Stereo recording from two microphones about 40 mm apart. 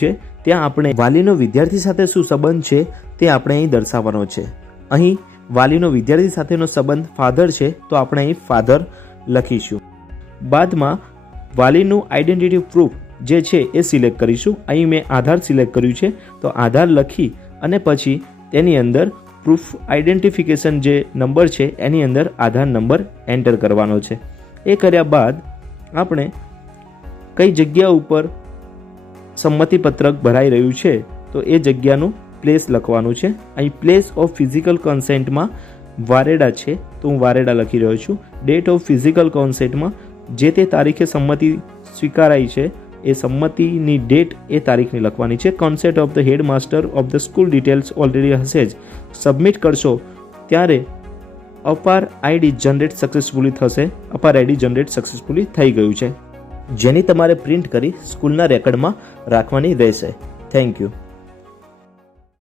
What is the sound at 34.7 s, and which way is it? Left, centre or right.
Speech, left.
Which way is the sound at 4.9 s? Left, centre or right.
Left.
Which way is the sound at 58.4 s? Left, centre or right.
Left.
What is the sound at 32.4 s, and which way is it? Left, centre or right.
Speech, left.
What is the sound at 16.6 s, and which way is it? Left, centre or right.
Speech, left.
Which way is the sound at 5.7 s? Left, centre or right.
Left.